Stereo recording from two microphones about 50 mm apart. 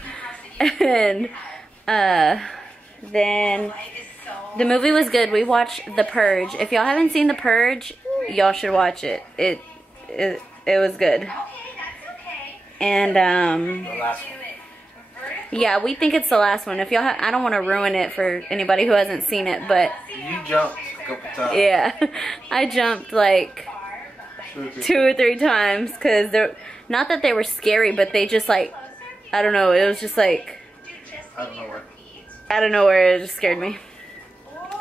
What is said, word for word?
And uh, then the movie was good. We watched The Purge. If y'all haven't seen The Purge, y'all should watch it. It it, it was good. And um, yeah, we think it's the last one. If y'all, ha I don't want to ruin it for anybody who hasn't seen it, but you jumped a couple times. Yeah, I jumped like two or three times because they're not that they were scary, but they just like I don't know. It was just like out of nowhere. Out of nowhere, it just scared me.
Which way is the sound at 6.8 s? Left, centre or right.
Centre.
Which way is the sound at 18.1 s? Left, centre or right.
Left.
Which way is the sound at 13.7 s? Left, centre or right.
Left.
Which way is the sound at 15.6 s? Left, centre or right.
Centre.